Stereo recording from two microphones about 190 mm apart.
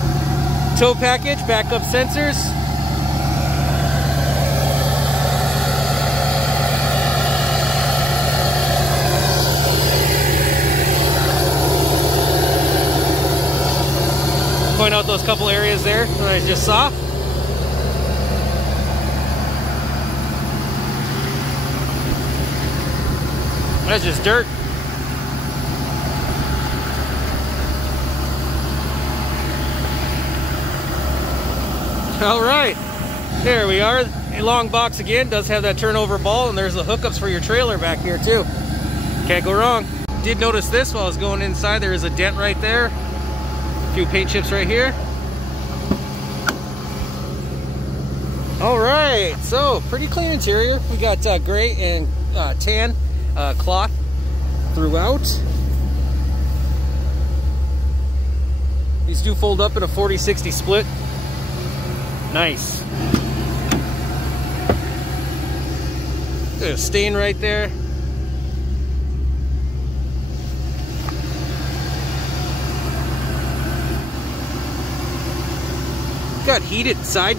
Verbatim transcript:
Tow package, backup sensors. Point out those couple areas there that I just saw. That's just dirt. All right, there we are. A long box again, does have that turnover ball, and there's the hookups for your trailer back here too. Can't go wrong. Did notice this while I was going inside, there is a dent right there. A few paint chips right here. All right, so pretty clean interior. We got uh, gray and uh, tan uh, cloth throughout. These do fold up in a forty sixty split. Nice. There's a stain right there. Got heated side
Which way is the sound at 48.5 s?
15° right (ahead or behind).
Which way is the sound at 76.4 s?
10° right (ahead or behind).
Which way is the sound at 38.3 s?
20° right (ahead or behind).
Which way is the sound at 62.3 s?
10° right (ahead or behind).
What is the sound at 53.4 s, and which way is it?
Speech, 5° right (ahead or behind).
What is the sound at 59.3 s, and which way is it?
Speech, 20° right (ahead or behind).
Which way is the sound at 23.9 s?
Centre (ahead or behind).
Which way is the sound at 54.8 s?
20° right (ahead or behind).